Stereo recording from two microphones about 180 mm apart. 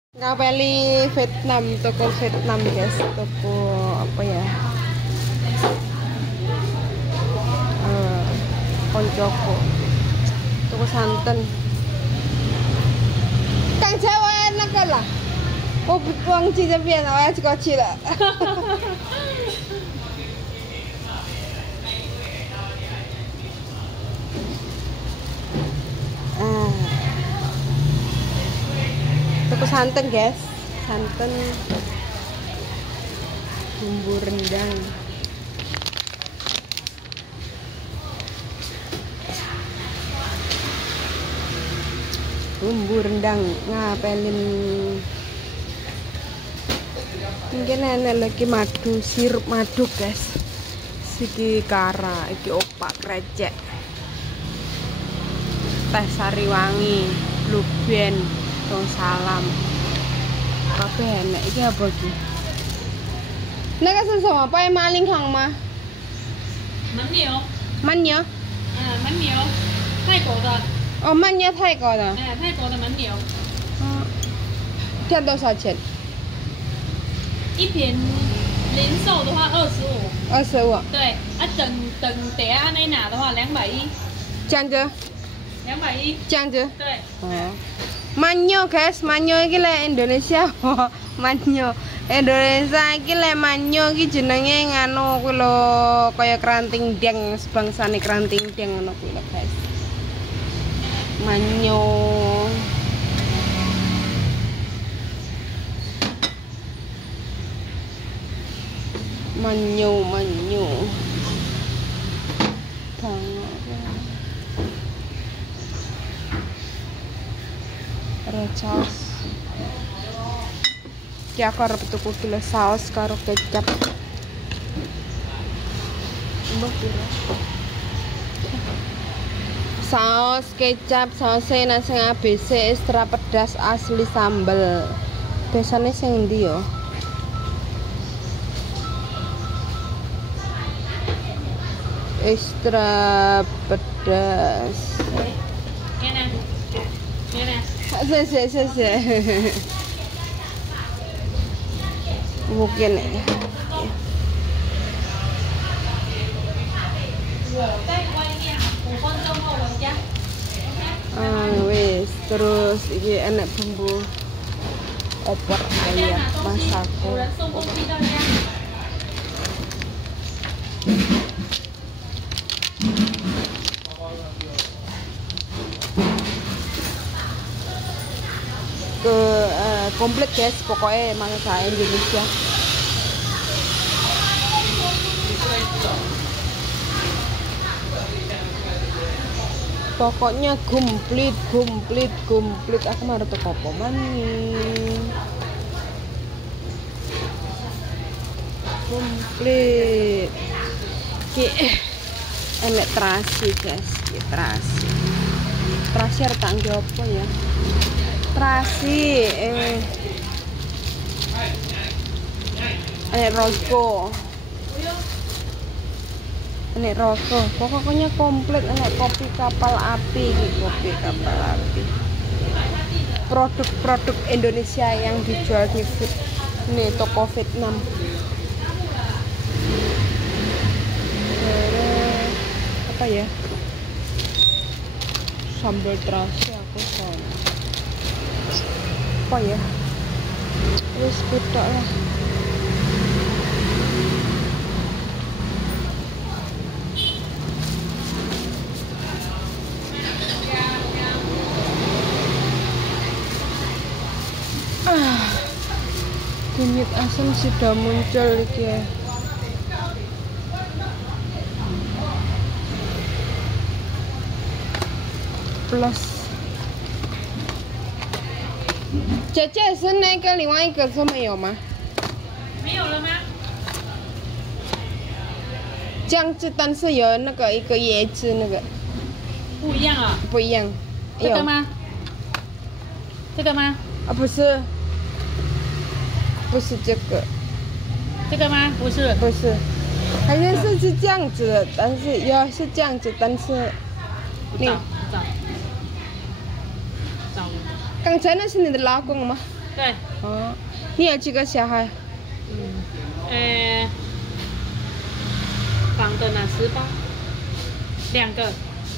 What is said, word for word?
Nggak beli Vietnam, toko Vietnam guys, toko apa ya? Uh, Konjoko, toko santan.刚才我那个了，我不忘记这边了，我要过去了。Toko santan guys, santan bumbu rendang. Bumbu rendang ngapelin mungkin enak lagi madu, sirup madu guys. Siki kara, iki opak krecek, teh sari wangi, Blue Band, tong salam, kabeh enak. Iki apa iki? Nek sama apa yang maling kang mah? Manyo. Manyo? Ah, manyo. Thai国的。哦，慢捏泰国的。哎，泰国的牦牛。嗯。这样多少钱？一瓶零售的话二十五。二十五。对，啊，整整碟按那拿的话两百一。这样子。两百一。这样子。对。哦。Manyo guys, manyo iki lek Indonesia. Manyo. Indonesia iki lek manyo iki jenenge nganu kuwi lho, kaya keranting deng, sebangsane keranting deng ngono kuwi lho guys. Manyo. Manyo, manyo. Saus. Ki aku arep tuku kilo saus karo kecap. Mbok piro? Saus kecap, sausé nang sing A B C ekstra pedas asli sambel. Biasane sing ndi yo? Ekstra pedas. Kene. Kene. Se se se se. Mungkin ya. Ah, wes terus ini enak bumbu opor kayak masako. ke uh, komplit guys, pokoknya emang saya Indonesia. Pokoknya komplit, komplit, komplit. Aku mau tuh kopo maning. Komplit. Ki enek terasi guys, ki terasi. Terasi harus tanggung apa ya? Terasi eh enek roko. Enek roko. Pokoknya komplit, enek kopi kapal api, kopi kapal api. Produk-produk Indonesia yang dijual di Fit. Nih toko Vietnam. Apa ya, sambal terasi aku soalnya apa ya, wis beda lah. Ah, kunyit asam sudah muncul ya. Plus姐姐是那个另外一个是没有吗？没有了吗？酱汁但是有那个一个椰汁那个不一样啊，不一样。这个吗？这个吗？啊不是，不是这个。这个吗？不是，不是，好像是是这样子的，但是要是这样子，但是你。刚才那是你的老公吗？对。哦，你有几个小孩？嗯，呃，绑的呢十八，两个。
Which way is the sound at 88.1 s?
Centre (ahead or behind).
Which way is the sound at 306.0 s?
60° right (ahead or behind).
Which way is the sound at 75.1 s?
25° right (ahead or behind).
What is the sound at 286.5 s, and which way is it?
A woman's voice, 20° right (ahead or behind).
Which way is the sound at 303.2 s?
65° right (ahead or behind).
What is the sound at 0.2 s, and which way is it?
A woman's voice, 25° right (ahead or behind).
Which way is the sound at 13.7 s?
15° right (ahead or behind).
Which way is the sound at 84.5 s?
15° right (ahead or behind).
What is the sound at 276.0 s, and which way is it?
A woman's voice, 20° right (ahead or behind).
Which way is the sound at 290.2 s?
10° right (ahead or behind).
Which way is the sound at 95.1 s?
5° right (ahead or behind).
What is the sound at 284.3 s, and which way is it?
A woman's voice, 10° right (ahead or behind).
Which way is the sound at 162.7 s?
15° right (ahead or behind).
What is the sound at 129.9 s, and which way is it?
A woman's voice, 30° right (ahead or behind).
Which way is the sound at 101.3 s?
25° right (ahead or behind).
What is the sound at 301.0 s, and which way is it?
A woman's voice, 30° right (ahead or behind).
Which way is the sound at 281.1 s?
15° right (ahead or behind).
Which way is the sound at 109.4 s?
25° right (ahead or behind).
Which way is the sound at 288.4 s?
5° right (ahead or behind).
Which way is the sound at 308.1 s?
60° right (ahead or behind).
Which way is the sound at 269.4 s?
35° right (ahead or behind).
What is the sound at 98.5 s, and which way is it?
Speech, 10° right (ahead or behind).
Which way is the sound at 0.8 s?
15° right (ahead or behind).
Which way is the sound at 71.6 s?
35° right (ahead or behind).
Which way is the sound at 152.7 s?
5° right (ahead or behind).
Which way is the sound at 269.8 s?
50° right (ahead or behind).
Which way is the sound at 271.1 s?
30° right (ahead or behind).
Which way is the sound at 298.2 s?
35° right (ahead or behind).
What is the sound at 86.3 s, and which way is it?
A woman's voice, 25° right (ahead or behind).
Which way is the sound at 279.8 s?
25° right (ahead or behind).